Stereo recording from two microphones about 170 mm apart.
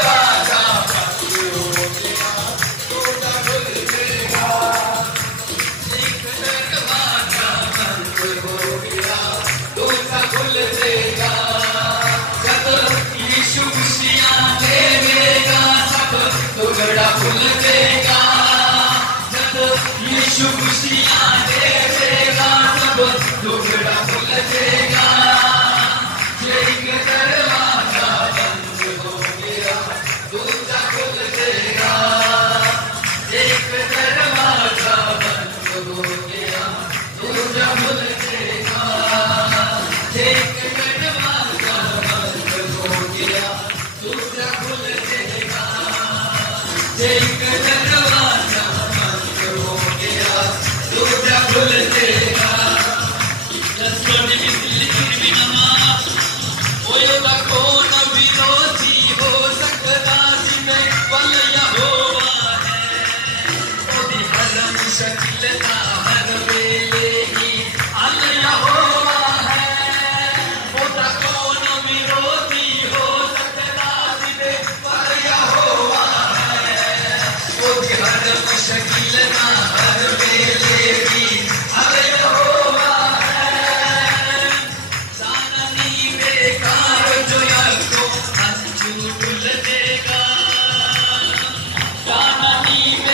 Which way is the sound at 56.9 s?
30° right (ahead or behind).